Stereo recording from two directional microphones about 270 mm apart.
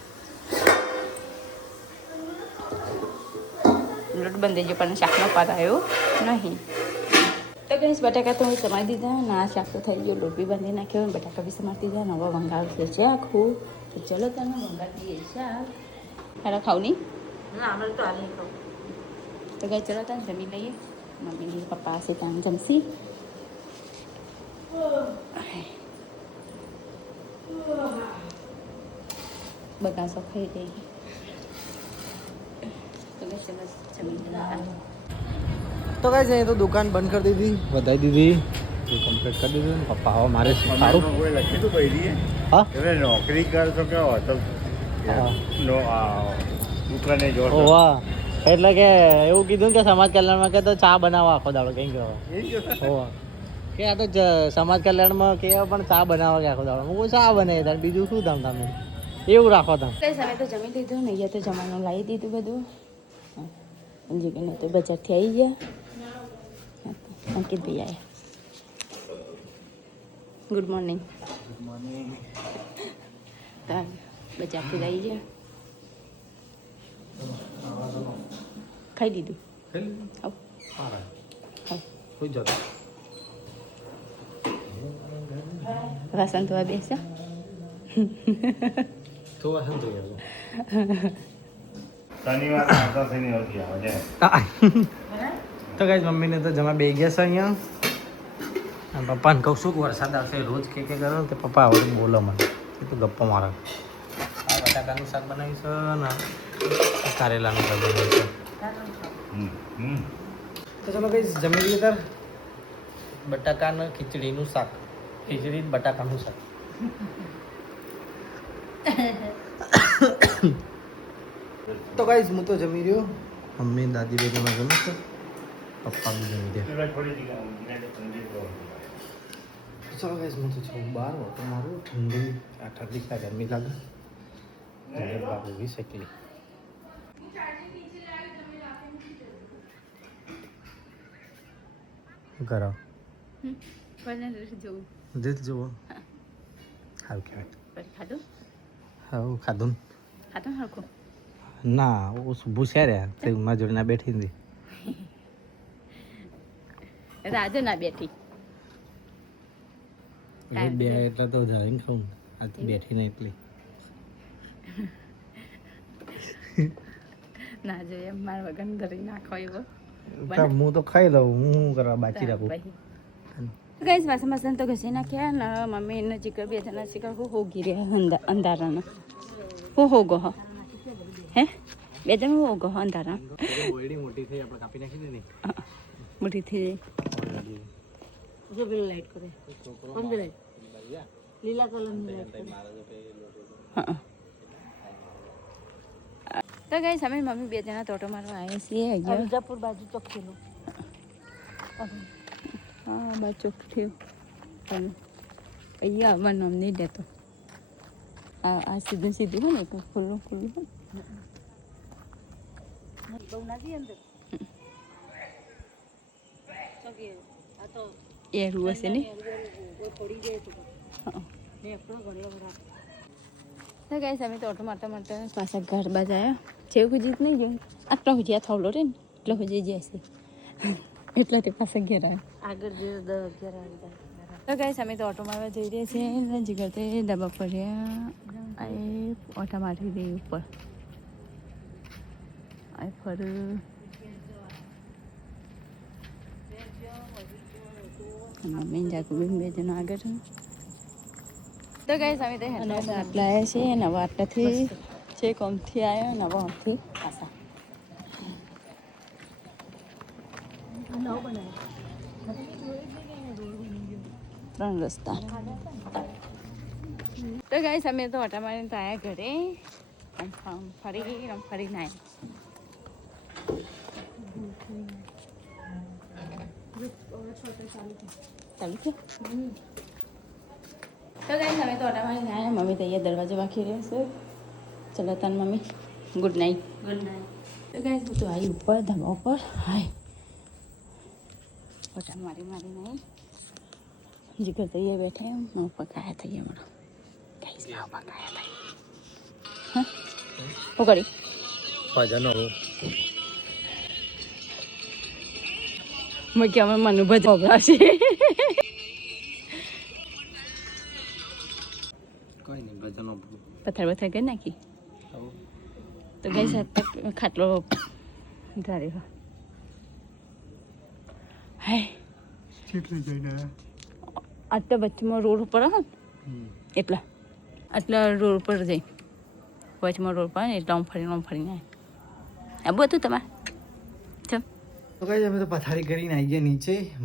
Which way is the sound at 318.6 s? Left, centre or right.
Centre.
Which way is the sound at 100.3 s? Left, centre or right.
Centre.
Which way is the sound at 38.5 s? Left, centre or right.
Centre.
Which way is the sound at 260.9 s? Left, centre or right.
Centre.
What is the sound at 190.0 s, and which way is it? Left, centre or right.
Speech, left.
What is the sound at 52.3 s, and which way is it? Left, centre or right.
Speech, centre.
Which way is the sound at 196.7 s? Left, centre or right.
Centre.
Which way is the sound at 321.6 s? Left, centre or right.
Centre.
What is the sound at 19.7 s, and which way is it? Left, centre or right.
Speech, centre.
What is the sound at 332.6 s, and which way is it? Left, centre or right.
Speech, centre.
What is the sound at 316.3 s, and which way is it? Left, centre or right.
Speech, centre.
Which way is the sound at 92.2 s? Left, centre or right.
Centre.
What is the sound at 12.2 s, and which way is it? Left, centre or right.
A woman's voice, centre.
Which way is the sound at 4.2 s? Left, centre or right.
Centre.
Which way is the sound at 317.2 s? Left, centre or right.
Centre.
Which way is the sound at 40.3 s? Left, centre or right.
Centre.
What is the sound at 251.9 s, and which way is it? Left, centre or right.
A woman's voice, centre.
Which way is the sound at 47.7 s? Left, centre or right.
Right.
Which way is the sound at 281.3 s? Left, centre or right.
Centre.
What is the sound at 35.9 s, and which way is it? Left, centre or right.
Speech, centre.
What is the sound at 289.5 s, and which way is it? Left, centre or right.
Speech, centre.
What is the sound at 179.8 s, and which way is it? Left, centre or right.
A woman's voice, centre.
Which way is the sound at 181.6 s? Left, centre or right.
Centre.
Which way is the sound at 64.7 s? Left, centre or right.
Centre.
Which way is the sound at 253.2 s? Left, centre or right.
Centre.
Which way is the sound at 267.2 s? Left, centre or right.
Centre.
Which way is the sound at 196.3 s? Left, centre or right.
Centre.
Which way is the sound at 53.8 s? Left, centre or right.
Centre.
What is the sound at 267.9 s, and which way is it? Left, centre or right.
A woman's voice, centre.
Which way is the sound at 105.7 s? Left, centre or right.
Centre.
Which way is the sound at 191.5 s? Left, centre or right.
Left.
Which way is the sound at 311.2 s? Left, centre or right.
Centre.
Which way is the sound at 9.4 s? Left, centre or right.
Centre.